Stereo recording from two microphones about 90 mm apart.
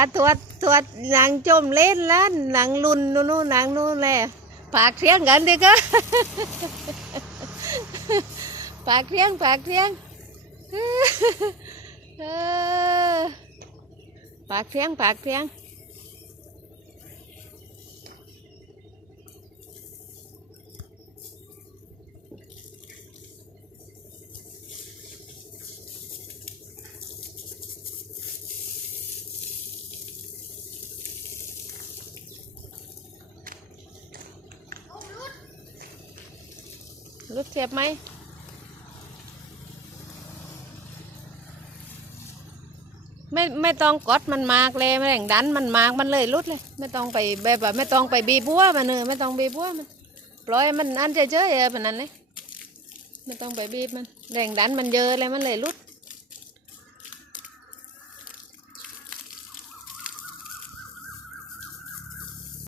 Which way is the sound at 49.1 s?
60° right (ahead or behind).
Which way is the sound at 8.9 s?
55° right (ahead or behind).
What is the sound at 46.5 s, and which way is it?
Speech, 45° right (ahead or behind).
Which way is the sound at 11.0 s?
25° right (ahead or behind).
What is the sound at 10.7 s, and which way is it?
Child singing, 40° right (ahead or behind).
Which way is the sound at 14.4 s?
40° right (ahead or behind).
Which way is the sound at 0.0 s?
35° right (ahead or behind).